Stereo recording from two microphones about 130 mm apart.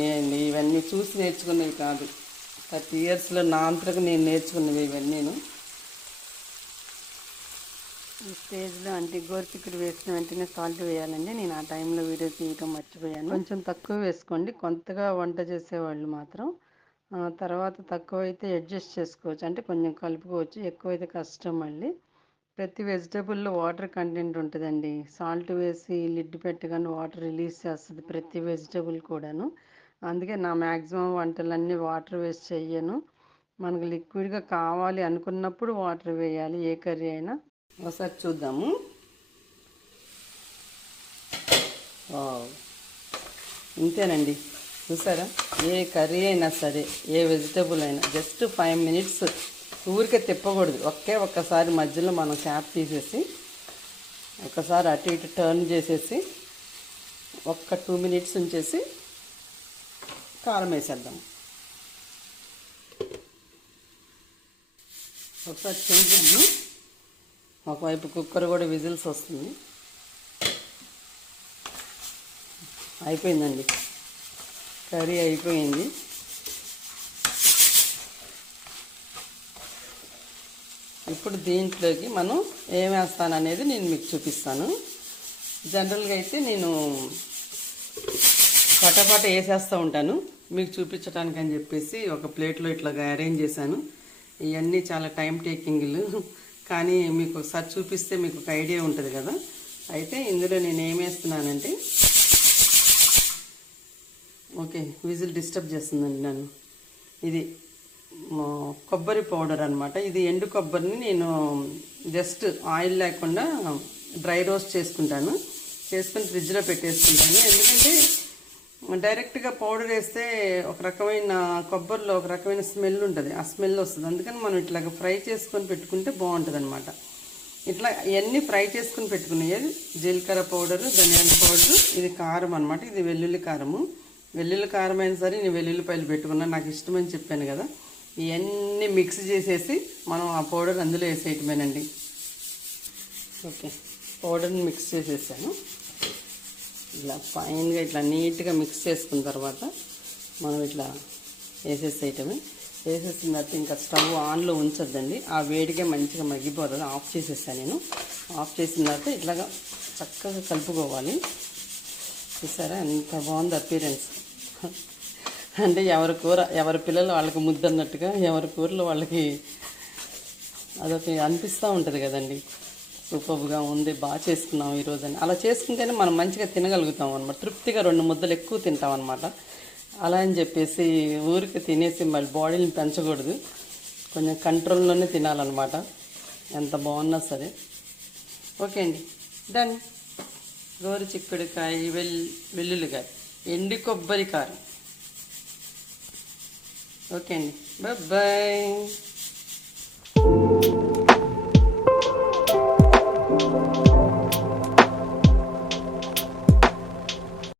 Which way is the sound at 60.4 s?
15° left (ahead or behind).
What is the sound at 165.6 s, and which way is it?
Rub, centre (ahead or behind).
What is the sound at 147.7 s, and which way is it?
Speech, 5° right (ahead or behind).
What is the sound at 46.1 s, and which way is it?
Sizzle, centre (ahead or behind).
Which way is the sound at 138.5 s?
Centre (ahead or behind).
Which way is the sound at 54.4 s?
5° right (ahead or behind).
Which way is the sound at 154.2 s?
Centre (ahead or behind).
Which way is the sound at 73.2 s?
10° left (ahead or behind).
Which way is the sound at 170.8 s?
5° right (ahead or behind).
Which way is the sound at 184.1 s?
10° right (ahead or behind).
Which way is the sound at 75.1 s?
5° left (ahead or behind).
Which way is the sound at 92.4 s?
5° left (ahead or behind).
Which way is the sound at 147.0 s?
25° right (ahead or behind).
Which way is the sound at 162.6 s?
Centre (ahead or behind).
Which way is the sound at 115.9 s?
Centre (ahead or behind).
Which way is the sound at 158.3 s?
Centre (ahead or behind).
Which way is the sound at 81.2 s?
5° left (ahead or behind).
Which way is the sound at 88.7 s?
5° right (ahead or behind).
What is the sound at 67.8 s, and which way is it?
Sizzle, 5° left (ahead or behind).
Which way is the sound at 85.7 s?
15° left (ahead or behind).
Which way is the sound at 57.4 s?
5° right (ahead or behind).